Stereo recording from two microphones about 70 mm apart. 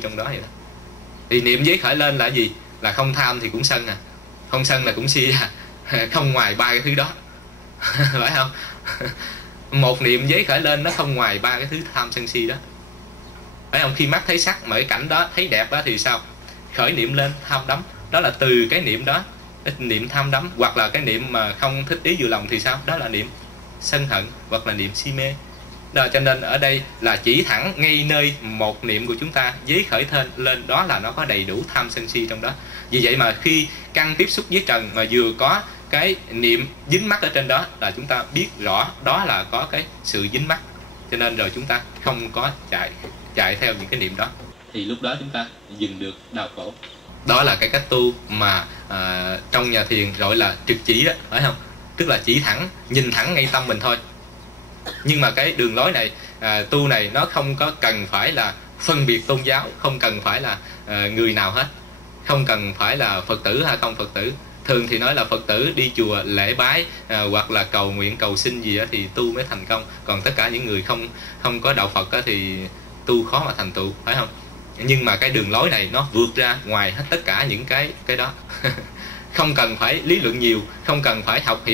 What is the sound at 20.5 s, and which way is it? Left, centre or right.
Speech, left.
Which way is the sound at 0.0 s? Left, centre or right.
Left.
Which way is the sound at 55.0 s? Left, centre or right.
Left.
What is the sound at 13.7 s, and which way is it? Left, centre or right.
Speech, left.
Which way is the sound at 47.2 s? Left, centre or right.
Left.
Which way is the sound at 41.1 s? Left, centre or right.
Left.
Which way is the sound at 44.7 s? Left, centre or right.
Centre.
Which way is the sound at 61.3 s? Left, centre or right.
Left.